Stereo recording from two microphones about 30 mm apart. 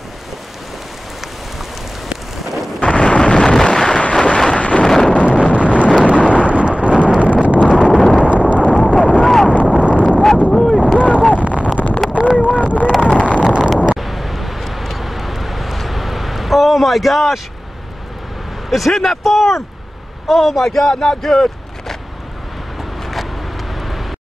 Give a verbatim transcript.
Oh my gosh! It's hitting that farm! Oh my God, not good.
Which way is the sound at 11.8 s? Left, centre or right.
Left.